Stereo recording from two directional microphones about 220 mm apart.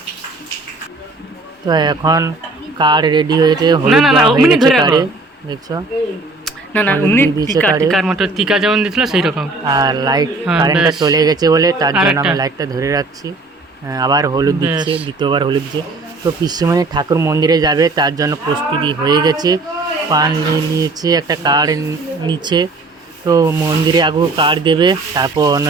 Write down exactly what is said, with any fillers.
তো এখন card ready হয়েছে, হলুদ মিনিট ধরে দেখছো না না উনি টিকা টিকার মতো টিকা যেমন দিছিল সেই রকম। আর লাইট কারেন্টটা চলে গেছে বলে তার জন্য আমি লাইটটা ধরে রাখছি। আবার হলুদ দিচ্ছে, দ্বিতীয়বার হলুদ দিচ্ছে। তো পিসিমণি ঠাকুর মন্দিরে যাবে তার জন্য প্রস্তুতি হয়ে গেছে। পান নিয়ে নিয়েছে, একটা কার্ড নিচ্ছে। তো মন্দিরে আগে কার্ড দেবে, তারপর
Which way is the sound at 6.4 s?
5° left (ahead or behind).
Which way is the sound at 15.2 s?
20° right (ahead or behind).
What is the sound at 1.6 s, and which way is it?
Speech, 20° right (ahead or behind).